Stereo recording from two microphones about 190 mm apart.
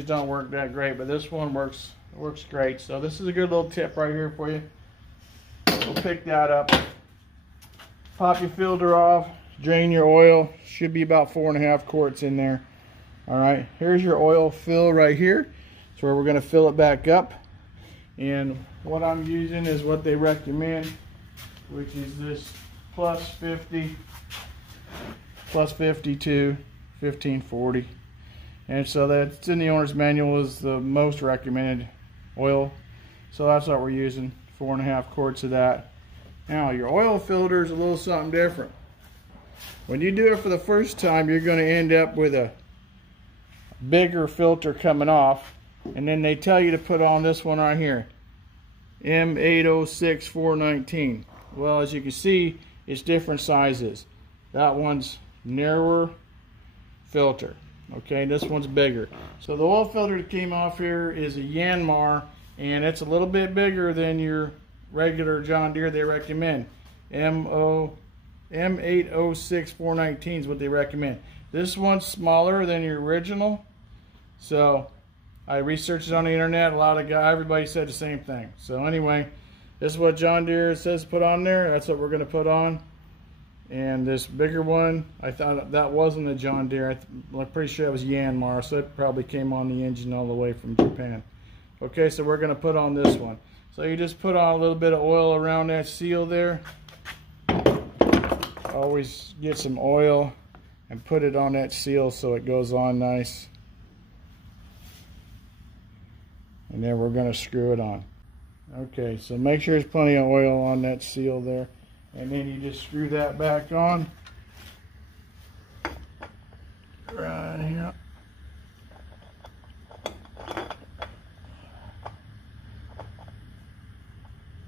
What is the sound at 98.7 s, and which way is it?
Speech, 65° right (ahead or behind).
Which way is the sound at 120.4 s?
Centre (ahead or behind).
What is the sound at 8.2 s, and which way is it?
Speech, 5° right (ahead or behind).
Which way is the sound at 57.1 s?
60° right (ahead or behind).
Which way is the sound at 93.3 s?
70° right (ahead or behind).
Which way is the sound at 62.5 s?
65° right (ahead or behind).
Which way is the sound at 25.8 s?
50° right (ahead or behind).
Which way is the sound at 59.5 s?
50° right (ahead or behind).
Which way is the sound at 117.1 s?
15° right (ahead or behind).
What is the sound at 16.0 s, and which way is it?
Speech, 45° right (ahead or behind).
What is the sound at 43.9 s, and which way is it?
Speech, 30° right (ahead or behind).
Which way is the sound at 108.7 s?
30° right (ahead or behind).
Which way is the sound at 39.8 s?
60° right (ahead or behind).